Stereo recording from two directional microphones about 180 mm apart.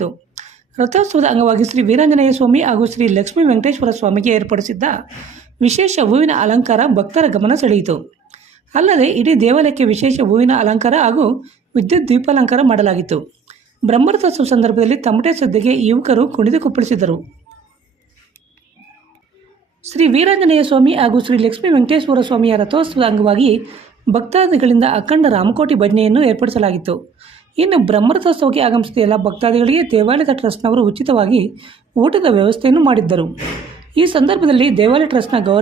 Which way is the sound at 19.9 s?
35° right (ahead or behind).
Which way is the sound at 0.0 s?
40° right (ahead or behind).